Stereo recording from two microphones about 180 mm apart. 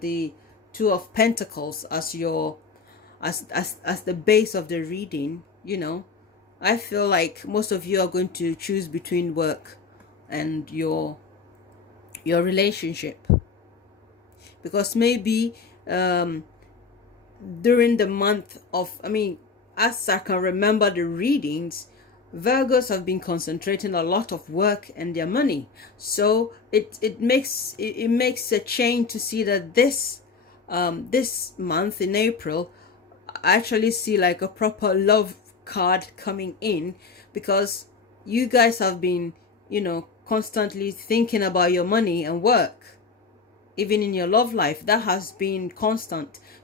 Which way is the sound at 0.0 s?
55° left (ahead or behind).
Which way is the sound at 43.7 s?
60° left (ahead or behind).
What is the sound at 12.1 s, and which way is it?
Speech, 65° left (ahead or behind).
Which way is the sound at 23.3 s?
55° left (ahead or behind).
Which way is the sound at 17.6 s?
60° left (ahead or behind).